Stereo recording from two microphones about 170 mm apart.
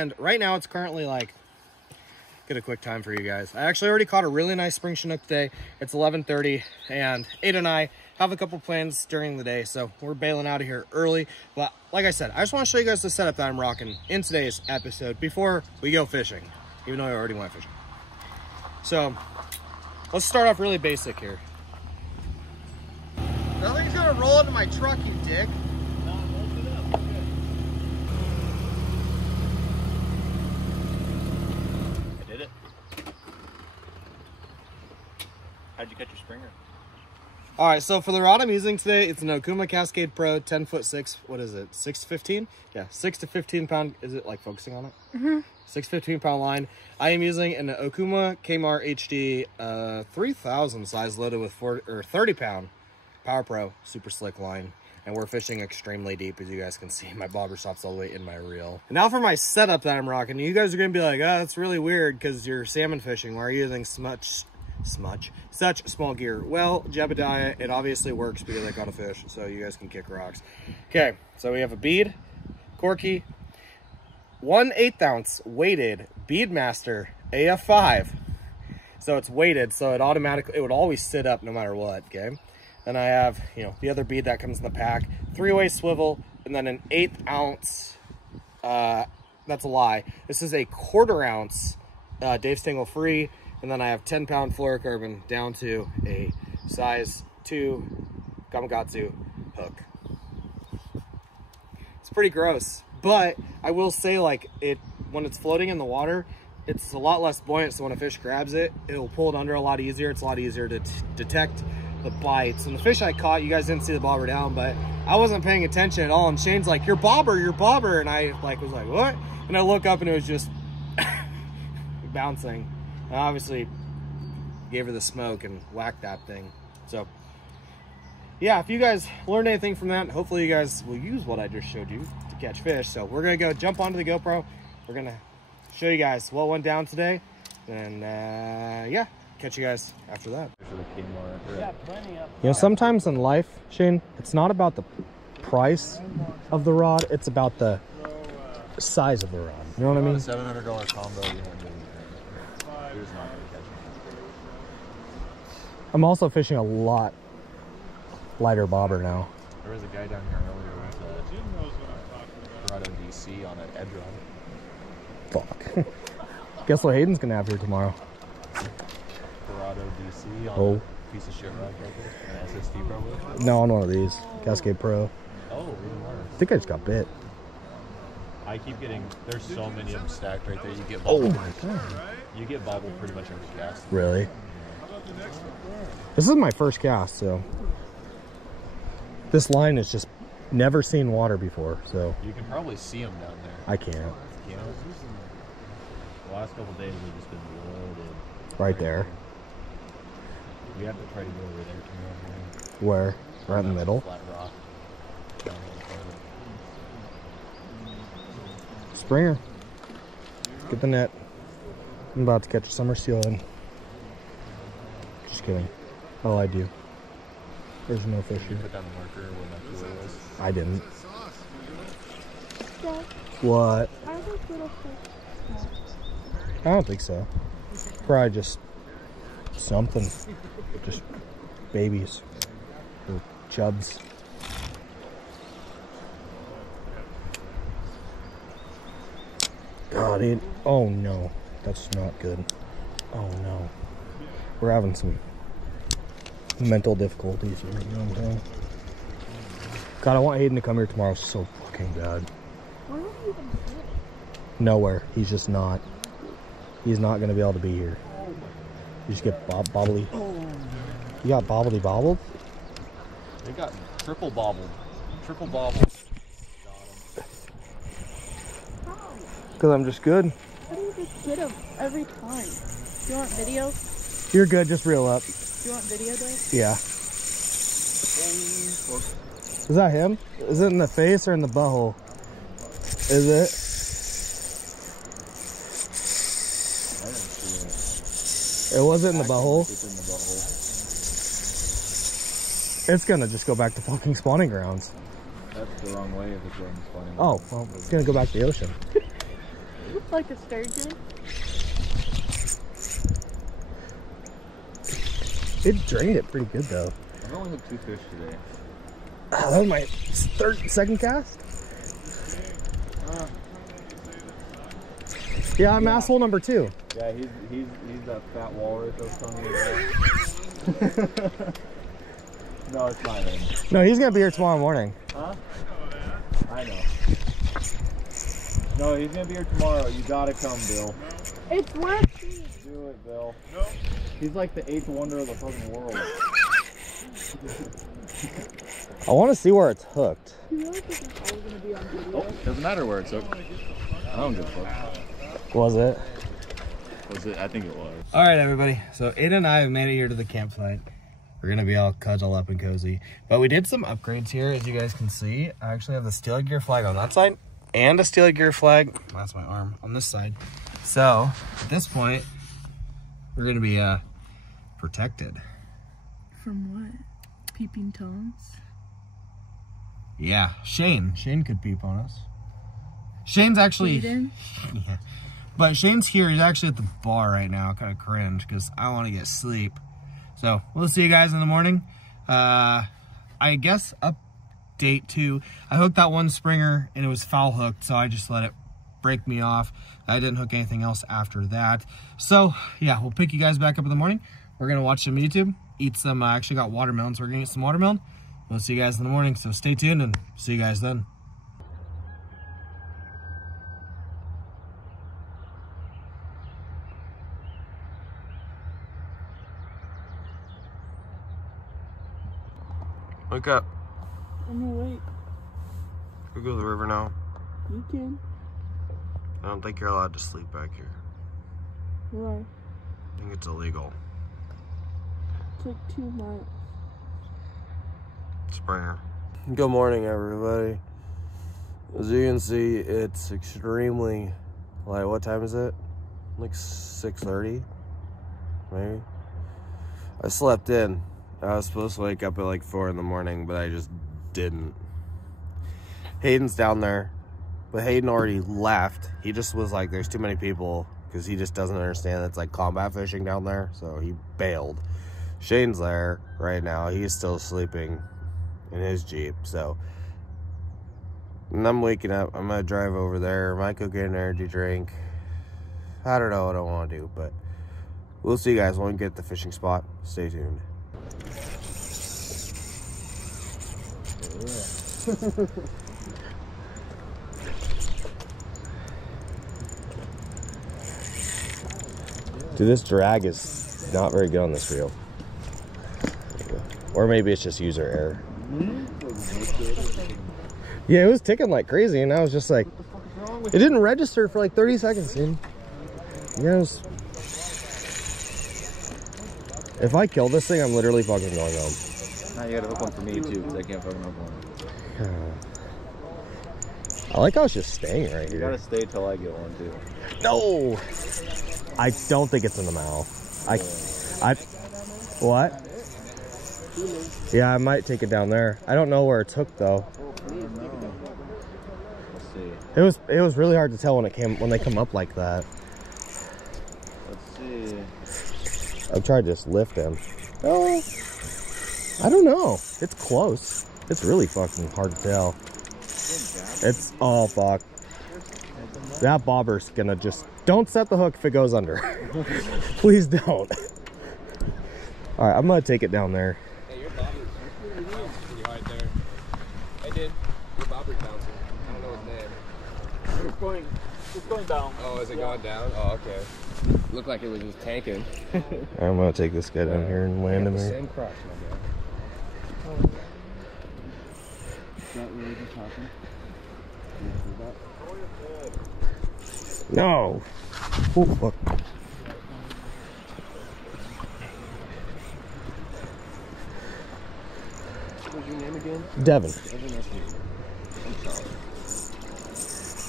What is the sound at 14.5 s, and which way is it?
Speech, 15° right (ahead or behind).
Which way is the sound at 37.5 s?
20° right (ahead or behind).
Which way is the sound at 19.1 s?
30° right (ahead or behind).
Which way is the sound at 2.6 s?
5° right (ahead or behind).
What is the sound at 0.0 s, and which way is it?
Speech, 15° right (ahead or behind).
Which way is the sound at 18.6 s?
15° right (ahead or behind).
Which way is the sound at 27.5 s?
10° right (ahead or behind).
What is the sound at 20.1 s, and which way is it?
Speech, 15° right (ahead or behind).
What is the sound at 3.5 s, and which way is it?
Speech, 15° right (ahead or behind).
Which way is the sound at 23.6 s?
25° left (ahead or behind).